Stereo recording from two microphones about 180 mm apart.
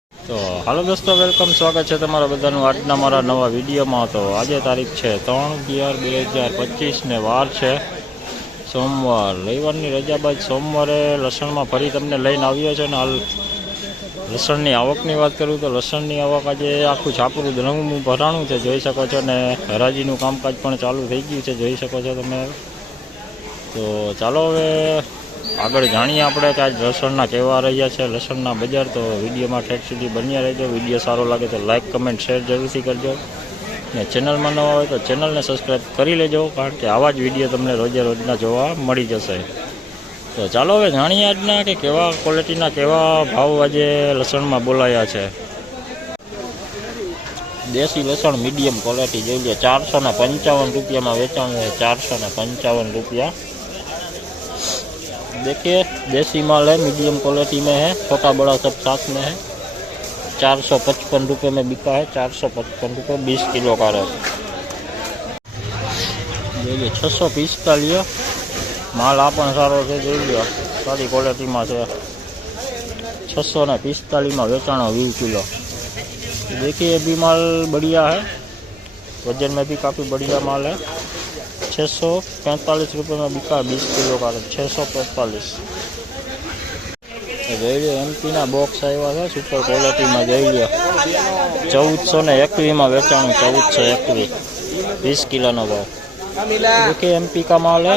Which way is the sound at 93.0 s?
40° right (ahead or behind).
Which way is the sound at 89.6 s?
40° right (ahead or behind).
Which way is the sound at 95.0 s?
Centre (ahead or behind).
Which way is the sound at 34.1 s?
Centre (ahead or behind).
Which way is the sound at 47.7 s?
5° right (ahead or behind).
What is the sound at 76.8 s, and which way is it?
Speech, 10° right (ahead or behind).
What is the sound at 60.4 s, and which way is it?
Speech, 5° right (ahead or behind).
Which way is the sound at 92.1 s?
Centre (ahead or behind).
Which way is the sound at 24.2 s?
Centre (ahead or behind).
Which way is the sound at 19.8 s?
10° left (ahead or behind).